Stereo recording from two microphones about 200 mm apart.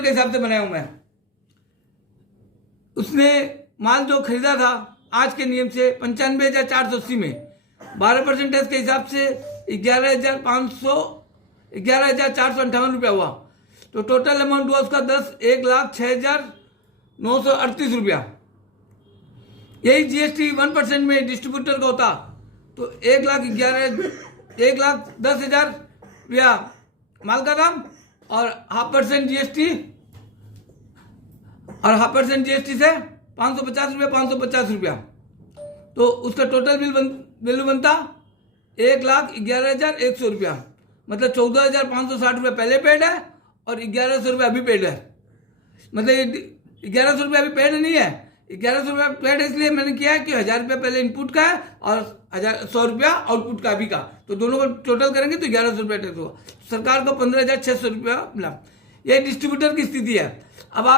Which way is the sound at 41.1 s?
55° left (ahead or behind).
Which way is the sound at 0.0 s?
50° left (ahead or behind).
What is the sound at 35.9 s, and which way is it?
A man's voice, 55° left (ahead or behind).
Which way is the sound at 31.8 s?
50° left (ahead or behind).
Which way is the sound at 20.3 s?
55° left (ahead or behind).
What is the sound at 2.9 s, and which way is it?
A man's voice, 55° left (ahead or behind).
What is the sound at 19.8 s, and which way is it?
A man's voice, 55° left (ahead or behind).